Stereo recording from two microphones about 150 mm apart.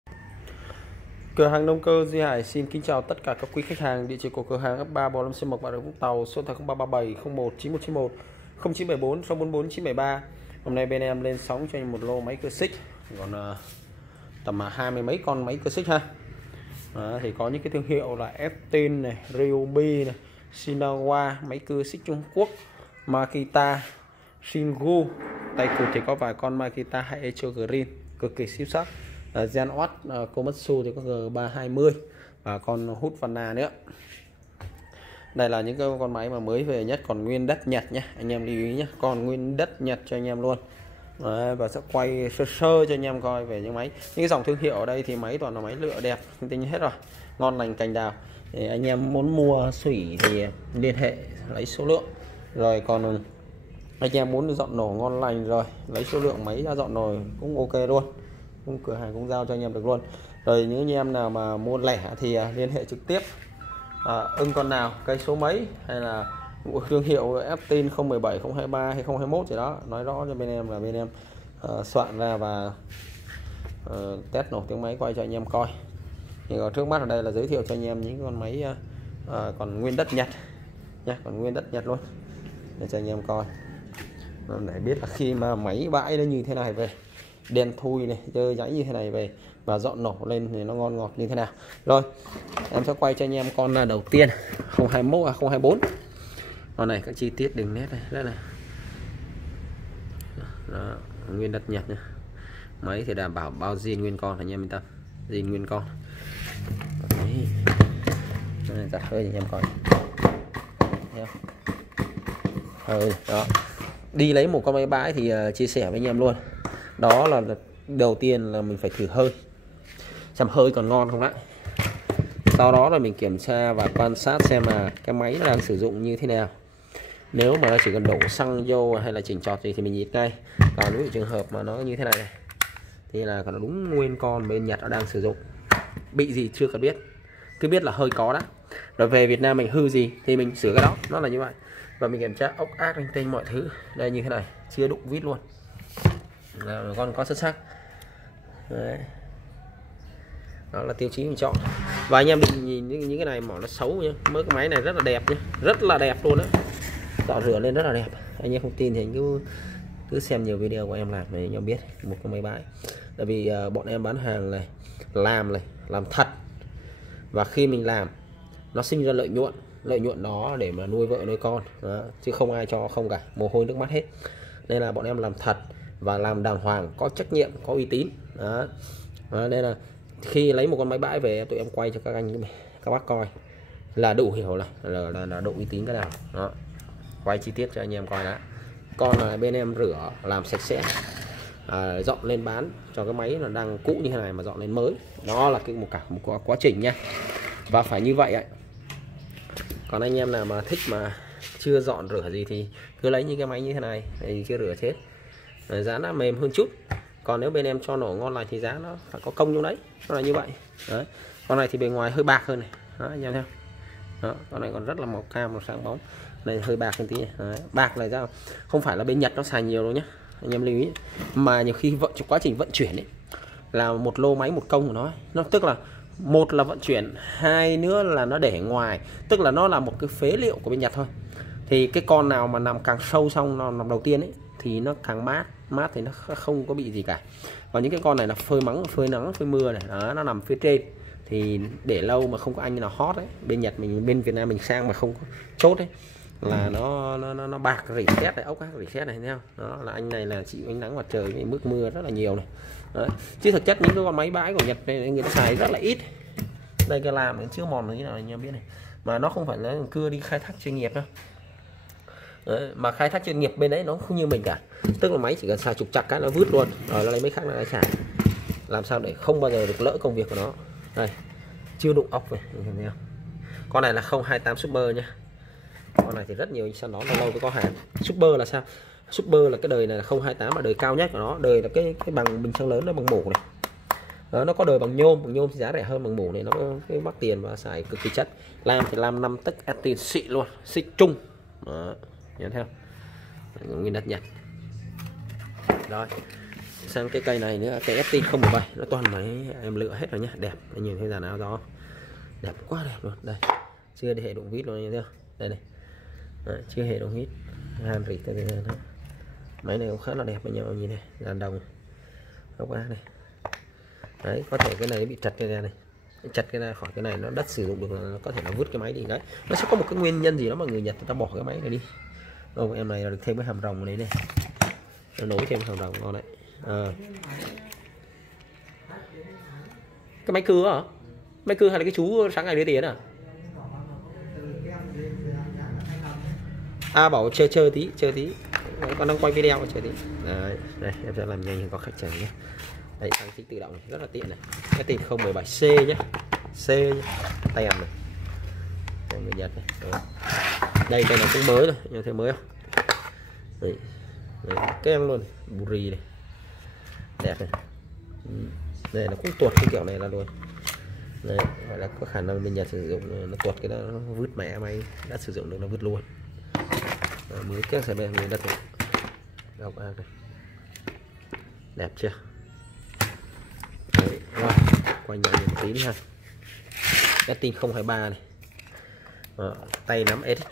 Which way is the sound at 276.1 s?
20° right (ahead or behind).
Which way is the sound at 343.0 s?
35° right (ahead or behind).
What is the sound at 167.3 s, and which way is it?
Speech, 25° right (ahead or behind).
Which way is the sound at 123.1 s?
30° right (ahead or behind).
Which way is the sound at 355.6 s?
10° right (ahead or behind).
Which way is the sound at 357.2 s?
15° right (ahead or behind).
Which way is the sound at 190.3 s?
35° right (ahead or behind).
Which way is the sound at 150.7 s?
15° left (ahead or behind).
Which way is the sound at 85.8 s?
20° right (ahead or behind).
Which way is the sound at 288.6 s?
45° right (ahead or behind).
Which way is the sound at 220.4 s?
25° right (ahead or behind).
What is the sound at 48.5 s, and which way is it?
Speech, 15° right (ahead or behind).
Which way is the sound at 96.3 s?
25° right (ahead or behind).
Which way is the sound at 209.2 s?
15° right (ahead or behind).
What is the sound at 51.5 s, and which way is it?
Speech, 45° right (ahead or behind).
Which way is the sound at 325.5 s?
60° right (ahead or behind).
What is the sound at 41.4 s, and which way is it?
Speech, 20° left (ahead or behind).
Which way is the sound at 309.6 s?
25° right (ahead or behind).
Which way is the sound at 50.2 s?
65° right (ahead or behind).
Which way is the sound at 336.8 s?
35° right (ahead or behind).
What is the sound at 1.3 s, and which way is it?
Speech, 10° left (ahead or behind).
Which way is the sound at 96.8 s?
10° right (ahead or behind).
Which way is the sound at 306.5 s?
10° right (ahead or behind).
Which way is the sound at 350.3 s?
Centre (ahead or behind).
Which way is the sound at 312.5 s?
20° right (ahead or behind).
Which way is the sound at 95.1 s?
30° right (ahead or behind).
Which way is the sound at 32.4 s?
15° left (ahead or behind).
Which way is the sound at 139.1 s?
30° right (ahead or behind).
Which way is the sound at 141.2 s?
15° right (ahead or behind).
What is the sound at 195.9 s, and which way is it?
Speech, 65° right (ahead or behind).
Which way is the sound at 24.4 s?
10° left (ahead or behind).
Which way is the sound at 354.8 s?
25° right (ahead or behind).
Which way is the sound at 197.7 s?
50° right (ahead or behind).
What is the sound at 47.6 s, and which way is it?
Speech, centre (ahead or behind).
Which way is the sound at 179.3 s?
35° right (ahead or behind).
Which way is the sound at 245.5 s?
50° right (ahead or behind).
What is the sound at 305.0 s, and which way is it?
Speech, 30° right (ahead or behind).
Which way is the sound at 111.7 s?
10° right (ahead or behind).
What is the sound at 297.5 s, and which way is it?
Speech, 30° right (ahead or behind).